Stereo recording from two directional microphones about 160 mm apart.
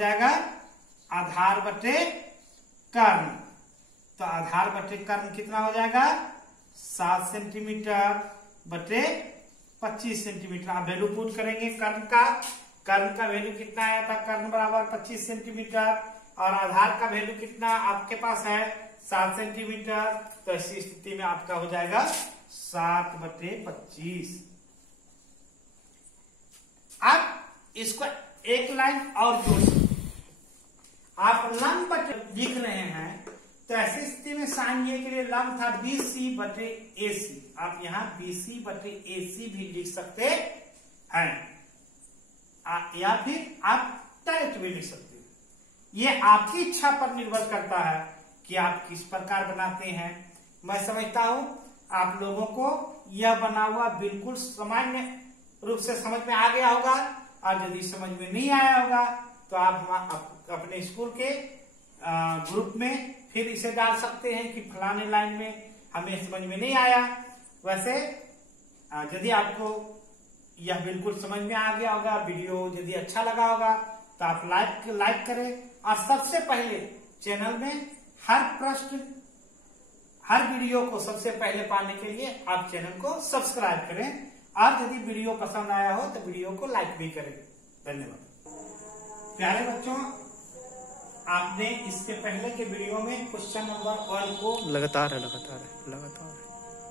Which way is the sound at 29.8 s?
Centre (ahead or behind).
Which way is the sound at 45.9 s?
15° left (ahead or behind).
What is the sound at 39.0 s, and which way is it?
Speech, 15° left (ahead or behind).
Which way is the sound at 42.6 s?
15° left (ahead or behind).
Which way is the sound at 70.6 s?
10° left (ahead or behind).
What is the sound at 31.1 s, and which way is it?
Speech, 15° left (ahead or behind).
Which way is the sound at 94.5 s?
15° left (ahead or behind).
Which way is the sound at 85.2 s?
10° left (ahead or behind).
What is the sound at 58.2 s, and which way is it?
Speech, 10° left (ahead or behind).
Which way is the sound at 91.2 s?
10° left (ahead or behind).